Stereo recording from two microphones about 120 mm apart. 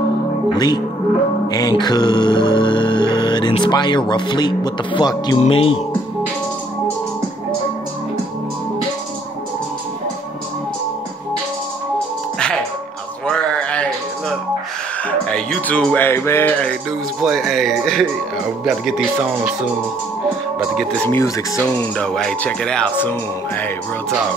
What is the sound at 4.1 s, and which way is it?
Speech, 40° left (ahead or behind).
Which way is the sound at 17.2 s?
5° right (ahead or behind).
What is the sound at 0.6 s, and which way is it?
Speech, 35° left (ahead or behind).